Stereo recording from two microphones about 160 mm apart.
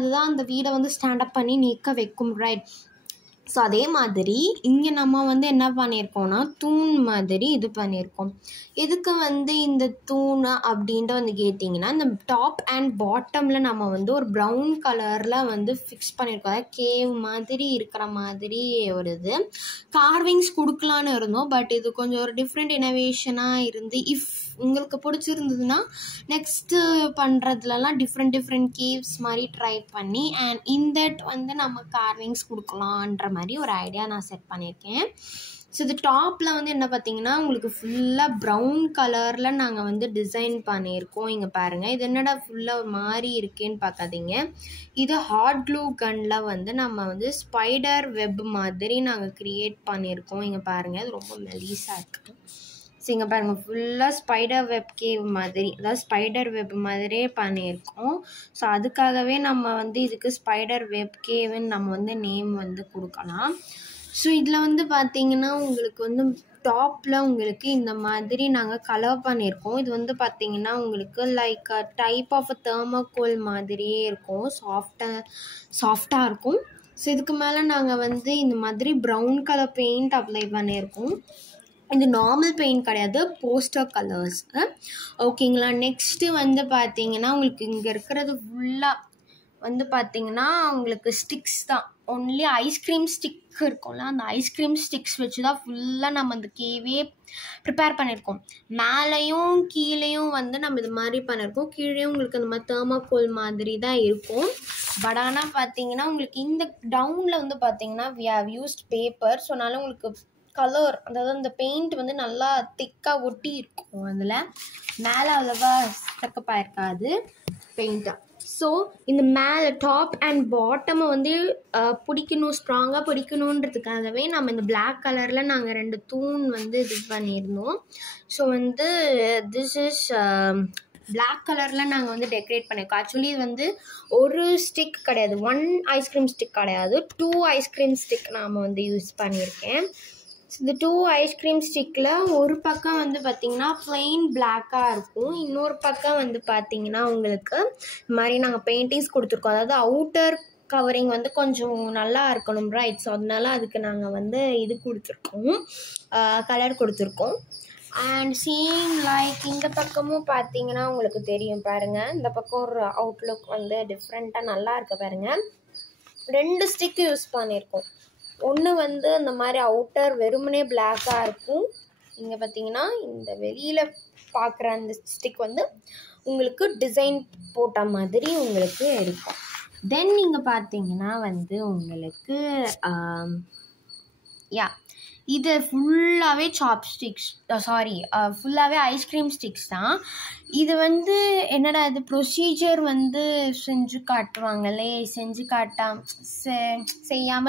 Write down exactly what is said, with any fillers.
அதுதான் அந்த வீடை வந்து ஸ்டாண்டப் பண்ணி நிற்க வைக்கும், ரைட்? ஸோ அதே மாதிரி இங்கே நம்ம வந்து என்ன பண்ணியிருக்கோம்னா தூண் மாதிரி இது பண்ணியிருக்கோம். எதுக்கு வந்து இந்த தூண் அப்படின்ட்டு வந்து கேட்டிங்கன்னா, இந்த டாப் அண்ட் பாட்டமில் நம்ம வந்து ஒரு ப்ரௌன் கலரில் வந்து ஃபிக்ஸ் பண்ணியிருக்கோம். அதாவது கேவ் மாதிரி இருக்கிற மாதிரி ஒரு இது கார்விங்ஸ் கொடுக்கலான்னு இருந்தோம். பட் இது கொஞ்சம் ஒரு டிஃப்ரெண்ட் இனோவேஷனாக இருந்து, இஃப் உங்களுக்கு பிடிச்சிருந்ததுன்னா நெக்ஸ்ட்டு பண்ணுறதுலலாம் டிஃப்ரெண்ட் டிஃப்ரெண்ட் கேவ்ஸ் மாதிரி ட்ரை பண்ணி அண்ட் இந்த வந்து நம்ம கார்விங்ஸ் கொடுக்கலான்ற மாதிரி ஒரு ஐடியா நான் செட் பண்ணியிருக்கேன். ஸோ இது டாப்பில் வந்து என்ன பார்த்தீங்கன்னா உங்களுக்கு ஃபுல்லாக ப்ரௌன் கலரில் நாங்கள் வந்து டிசைன் பண்ணியிருக்கோம். இங்கே பாருங்கள், இது என்னடா ஃபுல்லாக மாறி இருக்கேன்னு பார்க்காதீங்க. இது ஹாட் க்ளூ கன்னில் வந்து நம்ம வந்து ஸ்பைடர் வெப் மாதிரி நாங்கள் க்ரியேட் பண்ணியிருக்கோம். இங்கே பாருங்கள், அது ரொம்ப மெலிசாக இருக்குது. ஸோ இங்கே பாருங்கள், ஃபுல்லாக ஸ்பைடர் வெப் கேவ் மாதிரி, அதாவது ஸ்பைடர் வெப் மாதிரியே பண்ணியிருக்கோம். ஸோ அதுக்காகவே நம்ம வந்து இதுக்கு ஸ்பைடர் வெப் கேவுன்னு நம்ம வந்து நேம் வந்து கொடுக்கலாம். ஸோ இதில் வந்து பார்த்திங்கன்னா உங்களுக்கு வந்து டாப்பில் உங்களுக்கு இந்த மாதிரி நாங்கள் கலர் பண்ணியிருக்கோம். இது வந்து பார்த்திங்கன்னா உங்களுக்கு லைக் டைப் ஆஃப் தெர்மோகோல் மாதிரியே இருக்கும், சாஃப்டாக சாஃப்டாக இருக்கும். ஸோ இதுக்கு மேலே நாங்கள் வந்து இந்த மாதிரி ப்ரௌன் கலர் பெயிண்ட் அப்ளை பண்ணியிருக்கோம். இது நார்மல் பெயிண்ட் கிடையாது, போஸ்டர் கலர்ஸ், ஓகேங்களா? நெக்ஸ்ட்டு வந்து பார்த்திங்கன்னா உங்களுக்கு இங்கே இருக்கிறது ஃபுல்லாக வந்து பார்த்திங்கன்னா உங்களுக்கு ஸ்டிக்ஸ் தான். ஒன்லி ஐஸ்கிரீம் ஸ்டிக் இருக்கும்ல, அந்த ஐஸ்கிரீம் ஸ்டிக்ஸ் வச்சு தான் ஃபுல்லாக நம்ம அந்த கேவே ப்ரிப்பேர் பண்ணியிருக்கோம். மேலேயும் கீழேயும் வந்து நம்ம இது மாதிரி பண்ணியிருக்கோம். கீழே உங்களுக்கு அந்த மாதிரி தெர்மோகோல் மாதிரி தான் இருக்கும். பட் ஆனால் பார்த்திங்கன்னா உங்களுக்கு இந்த டவுனில் வந்து பார்த்திங்கன்னா we have used paper. So அதனால் உங்களுக்கு கலர், அதாவது அந்த பெயிண்ட் வந்து நல்லா திக்காக ஒட்டி இருக்கும். அதில் மேலே அவ்வளோவா ஸ்டக்கப்பாக இருக்காது பெயிண்ட்டாக. ஸோ இந்த மேலே டாப் அண்ட் பாட்டமை வந்து பிடிக்கணும், ஸ்ட்ராங்காக பிடிக்கணுன்றதுக்காகவே நம்ம இந்த பிளாக் கலரில் நாங்கள் ரெண்டு தூண் வந்து இது பண்ணியிருந்தோம். ஸோ வந்து திஸ் இஸ் பிளாக் கலரில் நாங்கள் வந்து டெக்கரேட் பண்ணியிருக்கோம். ஆக்சுவலி இது வந்து ஒரு ஸ்டிக் கிடையாது, ஒன் ஐஸ்கிரீம் ஸ்டிக் கிடையாது, டூ ஐஸ்கிரீம் ஸ்டிக் நாம் வந்து யூஸ் பண்ணியிருக்கேன். ஸோ இந்த டூ ஐஸ்கிரீம் ஸ்டிக்கில் ஒரு பக்கம் வந்து பார்த்திங்கன்னா ப்ளெயின் பிளாக்காக இருக்கும், இன்னொரு பக்கம் வந்து பார்த்திங்கன்னா உங்களுக்கு இந்த மாதிரி நாங்கள் பெயிண்டிங்ஸ் கொடுத்துருக்கோம். அதாவது அவுட்டர் கவரிங் வந்து கொஞ்சம் நல்லா இருக்கணும், ரைட்? ஸோ அதனால அதுக்கு நாங்கள் வந்து இது கொடுத்துருக்கோம், கலர் கொடுத்துருக்கோம். அண்ட் சேம் லைக் இந்த பக்கமும் பார்த்தீங்கன்னா உங்களுக்கு தெரியும் பாருங்கள், இந்த பக்கம் ஒரு அவுட்லுக் வந்து டிஃப்ரெண்ட்டாக நல்லா இருக்க பாருங்கள். ரெண்டு ஸ்டிக் யூஸ் பண்ணியிருக்கோம். ஒன்று வந்து இந்த மாதிரி அவுட்டர் வெறுமனே பிளாக்காக இருக்கும். இங்கே பார்த்தீங்கன்னா இந்த வெளியில் பார்க்குற அந்த ஸ்டிக் வந்து உங்களுக்கு டிசைன் போட்ட மாதிரி உங்களுக்கு இருக்கும். தென் நீங்கள் பார்த்தீங்கன்னா வந்து உங்களுக்கு யா இது ஃபுல்லாகவே சாப்ஸ்டிக்ஸ், சாரி ஃபுல்லாகவே ஐஸ்கிரீம் ஸ்டிக்ஸ் தான். இது வந்து என்னடா இது ப்ரொசீஜர் வந்து செஞ்சு காட்டுவாங்களே, செஞ்சு காட்டா செய்யாமல்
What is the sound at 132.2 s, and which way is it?
Speech, 70° left (ahead or behind).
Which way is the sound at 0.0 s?
30° right (ahead or behind).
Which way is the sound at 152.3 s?
20° right (ahead or behind).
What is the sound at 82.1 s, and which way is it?
Speech, 25° right (ahead or behind).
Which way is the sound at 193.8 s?
15° right (ahead or behind).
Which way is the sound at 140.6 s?
20° right (ahead or behind).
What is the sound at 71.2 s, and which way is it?
A woman's voice, 65° left (ahead or behind).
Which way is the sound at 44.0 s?
20° right (ahead or behind).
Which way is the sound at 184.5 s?
5° right (ahead or behind).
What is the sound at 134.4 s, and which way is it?
Speech, 20° right (ahead or behind).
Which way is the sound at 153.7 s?
50° left (ahead or behind).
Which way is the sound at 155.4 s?
40° right (ahead or behind).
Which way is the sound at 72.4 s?
20° right (ahead or behind).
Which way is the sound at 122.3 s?
15° right (ahead or behind).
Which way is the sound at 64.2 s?
30° right (ahead or behind).